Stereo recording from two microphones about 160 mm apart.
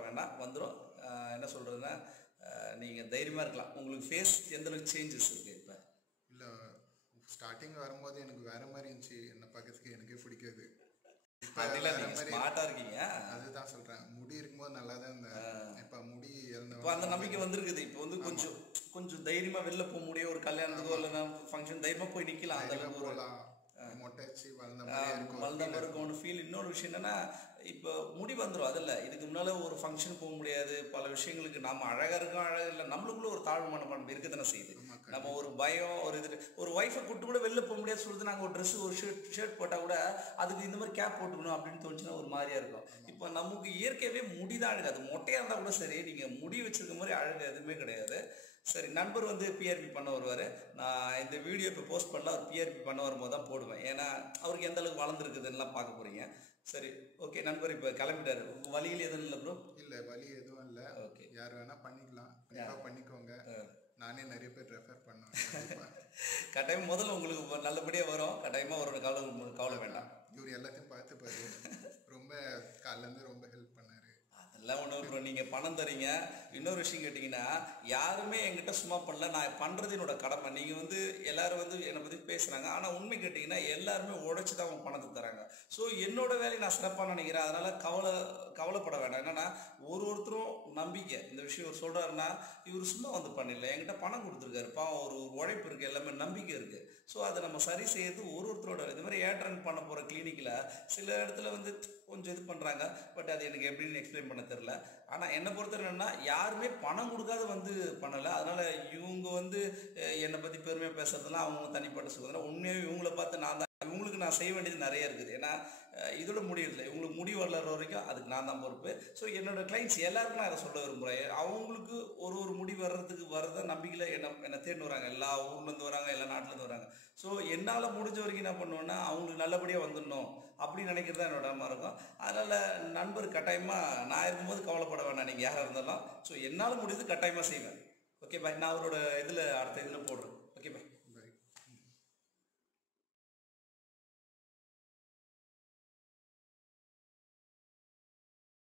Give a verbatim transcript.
வேண்டாம் வந்துடும். என்ன சொல்கிறதுன்னா நீங்கள் தைரியமாக இருக்கலாம். உங்களுக்கு ஃபேஸ் எந்த அளவுக்கு சேஞ்சஸ் இருக்குது இப்போ? இல்லை, ஸ்டார்டிங் வரும்போது எனக்கு வேறு மாதிரி இருந்துச்சு, என்ன பார்க்கறதுக்கு எனக்கே பிடிக்காது. இப்போ ஸ்மார்ட்டாக இருக்கீங்க, அதுதான் சொல்கிறேன். முடி இருக்கும்போது நல்லா தான் இருந்தேன், இப்போ முடி இப்போ அந்த நம்பிக்கை வந்துருக்குது. இப்போ வந்து கொஞ்சம் கொஞ்சம் தைரியமாக வெளில போக முடியும். ஒரு கல்யாணத்துக்கோ இல்லை ஃபங்க்ஷன் தைரியமாக போய் நிற்கலாம். அந்த போகலாம், மொட்டைச்சி வளர்ந்த மாதிரி இருக்கும் ஒன்று ஃபீல். இன்னொரு விஷயம் என்னென்னா, இப்போ முடி வந்துடும். அதில் இதுக்கு முன்னால் ஒரு ஃபங்க்ஷன் போக முடியாது. பல விஷயங்களுக்கு நம்ம அழகாக இருக்கோம், அழகாக இல்லை, நம்மளுக்குள்ள ஒரு தாழ்வு மனப்பான்மை இருக்க தானே செய்யுது. நம்ம ஒரு பயம், ஒரு இது, ஒரு ஒய்ஃபை கூட்டு கூட வெளில போக முடியாது சொல்லிட்டு நாங்கள் ஒரு ட்ரெஸ்ஸு ஒரு ஷர்ட் ஷர்ட் போட்டால் கூட அதுக்கு இந்த மாதிரி கேப் போட்டுக்கணும் அப்படின்னு தோணுச்சுன்னா ஒரு மாதிரியாக இருக்கும். இப்போ நமக்கு இயற்கையாகவே முடி தான் அழகு. அது மொட்டையாக இருந்தால் கூட சரி, நீங்கள் முடி வச்சிருக்க மாதிரி அழகு எதுவுமே கிடையாது. சரி, நண்பர் வந்து பிஆர்பி பண்ண வருவார். நான் இந்த வீடியோ இப்போ போஸ்ட் பண்ணல, அவர் பிஆர்பி பண்ண வரும்போது தான் போடுவேன். ஏன்னா அவருக்கு எந்த அளவுக்கு வளர்ந்துருக்குதுன்னெலாம் பார்க்க போகிறீங்க. சரி, ஓகே. நண்பர் இப்போ கிளம்பிட்டாரு. வழியில் எதுவும் இல்லை ப்ரோ? இல்லை, வழி எதுவும் இல்லை. ஓகே, யார் வேணால் பண்ணிக்கலாம், பண்ணிக்கோங்க. நானே நிறைய பேர் ரெஃபர் பண்ணுவேன். கட்டாயம் முதல்ல உங்களுக்கு நல்லபடியாக வரும், கட்டாயமாக வரும், கவலை கவலை வேண்டாம். இவர் எல்லாத்தையும் பார்த்துப்பாரு, ரொம்ப காலிலேருந்து ரொம்ப ஹெல்ப் பண்ணார். அதெல்லாம் ஒன்று அப்புறம் நீங்கள் பணம் தரீங்க. இன்னொரு விஷயம் கேட்டிங்கன்னா, யாருமே என்கிட்ட சும்மா பண்ணல, நான் பண்ணுறது என்னோட கடமை. நீங்கள் வந்து எல்லோரும் வந்து என்னை பற்றி பேசுகிறாங்க, ஆனால் உண்மை கேட்டிங்கன்னா எல்லாருமே உழைச்சி தான் அவங்க பணத்தை தராங்க. ஸோ என்னோட வேலையை நான் சிறப்பாக நினைக்கிறேன். அதனால் கவலை கவலைப்பட வேண்டாம். என்னென்னா, ஒரு ஒருத்தரும் நம்பிக்கை இந்த விஷயம் சொல்கிறாருன்னா, இவர் சும்மா வந்து பண்ணிடல, என்கிட்ட பணம் கொடுத்துருக்காரு, பாவம் ஒரு உழைப்பு இருக்குது, எல்லாமே நம்பிக்கை இருக்குது. ஸோ அதை நம்ம சரி செய்யறது ஒரு ஒருத்தரோட. இந்த மாதிரி ஏட்ரன் பண்ண போகிற கிளினிக்கில் சில இடத்துல வந்து கொஞ்சம் இது பண்ணுறாங்க, பட் அது எனக்கு எப்படின்னு எக்ஸ்பிளைன் பண்ண தெரியல. ஆனால் என்னை பொறுத்தவரை என்னன்னா, யாருமே பணம் கொடுக்காத வந்து பண்ணலை. அதனால இவங்க வந்து என்னை பற்றி பெருமையாக பேசுறதுலாம் அவங்க தனிப்பட்ட சுதந்திரம். உண்மையாக இவங்களை பார்த்து நான் தான், இவங்களுக்கு நான் செய்ய வேண்டியது நிறைய இருக்குது. ஏன்னா இதோட முடியல, இவங்களுக்கு முடி வளர்ற வரைக்கும் அதுக்கு நான் தான் பொறுப்பு. ஸோ என்னோட கிளைண்ட்ஸ் எல்லாருக்கும் நான் அதை சொல்ல விரும்புகிறேன். அவங்களுக்கு ஒரு ஒரு முடி வர்றதுக்கு வரத நம்பிக்கையில் என்ன என்னை தேடி வராங்க. எல்லா ஊர்லேருந்து வராங்க, எல்லா நாட்டிலேருந்து வராங்க. ஸோ என்னால் முடிஞ்ச வரைக்கும் என்ன பண்ணுவேன்னா, அவங்களுக்கு நல்லபடியாக வந்துடணும் அப்படின்னு நினைக்கிறது தான் என்னோட அம்மா இருக்கும். அதனால் நண்பர் கட்டாயமாக நான் இருக்கும்போது கவலைப்பட வேண்டாம், நீங்கள் யாராக இருந்தாலும். ஸோ என்னால் முடிஞ்சது கட்டாயமாக செய்வேன். ஓகே பாய், நான் அவரோட இதில் அடுத்த இதில் போடுறேன். Okay bye.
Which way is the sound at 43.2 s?
25° left (ahead or behind).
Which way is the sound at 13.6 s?
15° right (ahead or behind).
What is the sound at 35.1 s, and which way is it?
A man's voice, 25° left (ahead or behind).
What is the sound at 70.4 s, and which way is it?
A man's voice, 10° right (ahead or behind).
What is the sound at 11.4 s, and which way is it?
A man's voice, 25° left (ahead or behind).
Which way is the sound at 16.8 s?
25° left (ahead or behind).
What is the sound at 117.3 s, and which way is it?
A man's voice, 20° left (ahead or behind).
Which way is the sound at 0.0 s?
25° left (ahead or behind).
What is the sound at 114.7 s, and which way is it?
A man's voice, 20° left (ahead or behind).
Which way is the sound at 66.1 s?
25° left (ahead or behind).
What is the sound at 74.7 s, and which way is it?
A man's voice, 25° left (ahead or behind).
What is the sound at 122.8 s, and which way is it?
A man's voice, 20° left (ahead or behind).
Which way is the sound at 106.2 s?
25° left (ahead or behind).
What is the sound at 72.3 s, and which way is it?
A man's voice, 10° right (ahead or behind).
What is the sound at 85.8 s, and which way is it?
A man's voice, 25° left (ahead or behind).